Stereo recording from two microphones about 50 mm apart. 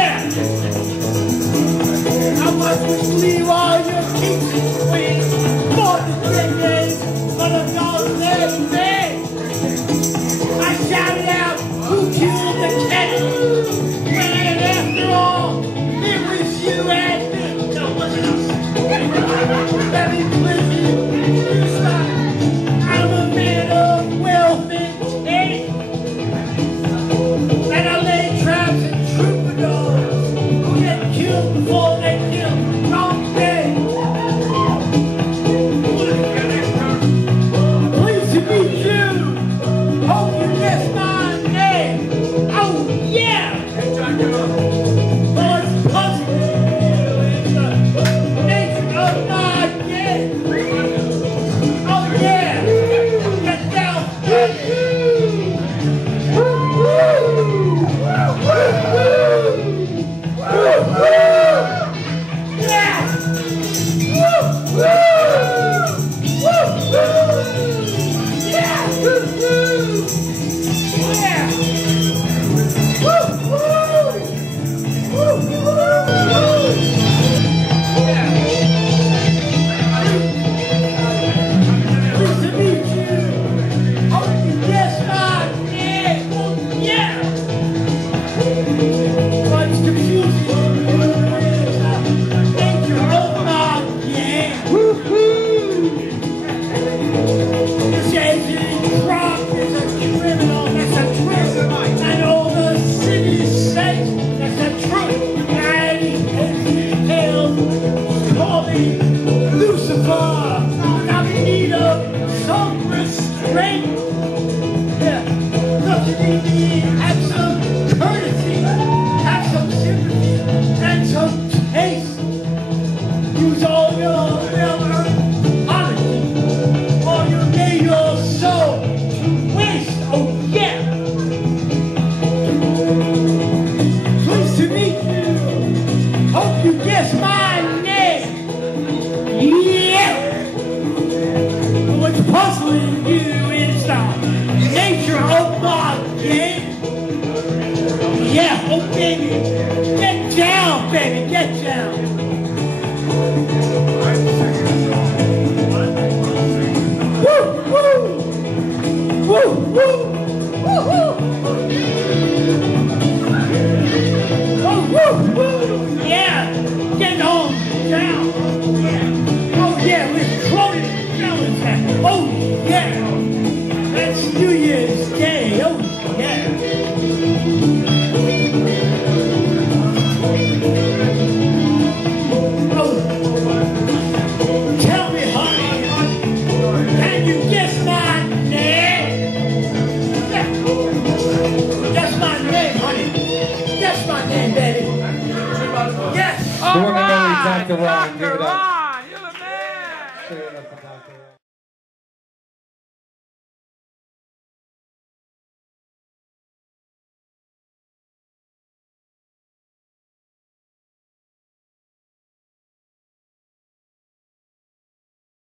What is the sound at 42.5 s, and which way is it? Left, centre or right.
Music, left.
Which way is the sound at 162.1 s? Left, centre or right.
Left.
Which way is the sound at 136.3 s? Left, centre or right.
Left.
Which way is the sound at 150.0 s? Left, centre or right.
Left.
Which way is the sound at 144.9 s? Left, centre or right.
Left.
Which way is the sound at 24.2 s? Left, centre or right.
Left.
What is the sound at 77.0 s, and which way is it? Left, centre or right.
Music, centre.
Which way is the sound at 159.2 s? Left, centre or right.
Left.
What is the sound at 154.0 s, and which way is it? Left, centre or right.
Music, left.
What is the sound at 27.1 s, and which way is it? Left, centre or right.
Music, left.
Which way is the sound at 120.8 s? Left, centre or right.
Centre.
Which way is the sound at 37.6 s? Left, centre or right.
Left.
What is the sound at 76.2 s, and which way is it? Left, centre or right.
Music, left.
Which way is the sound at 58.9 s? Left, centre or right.
Left.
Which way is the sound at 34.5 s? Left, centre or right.
Left.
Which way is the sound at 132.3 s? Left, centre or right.
Left.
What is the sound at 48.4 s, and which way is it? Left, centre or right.
Music, left.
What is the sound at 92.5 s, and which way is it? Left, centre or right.
Music, centre.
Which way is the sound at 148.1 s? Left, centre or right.
Centre.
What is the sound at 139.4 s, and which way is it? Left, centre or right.
Music, left.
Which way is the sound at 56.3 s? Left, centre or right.
Centre.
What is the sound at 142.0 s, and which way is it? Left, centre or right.
Music, left.